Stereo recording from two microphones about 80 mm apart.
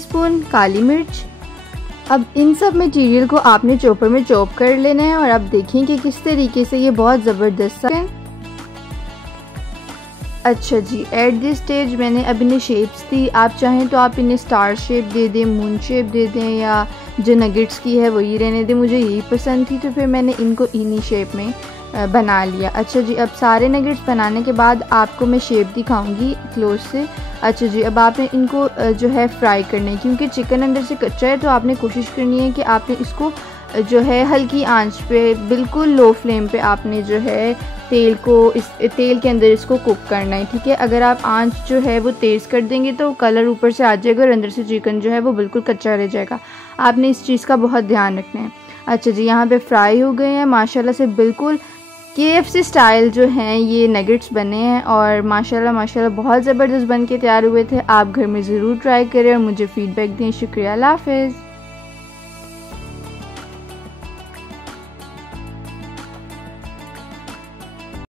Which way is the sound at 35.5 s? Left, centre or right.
Left.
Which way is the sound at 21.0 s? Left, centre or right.
Left.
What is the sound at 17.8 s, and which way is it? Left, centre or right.
A woman's voice, left.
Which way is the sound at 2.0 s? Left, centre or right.
Left.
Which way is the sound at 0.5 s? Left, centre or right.
Left.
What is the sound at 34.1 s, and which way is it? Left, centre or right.
Speech, left.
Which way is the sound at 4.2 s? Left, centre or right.
Left.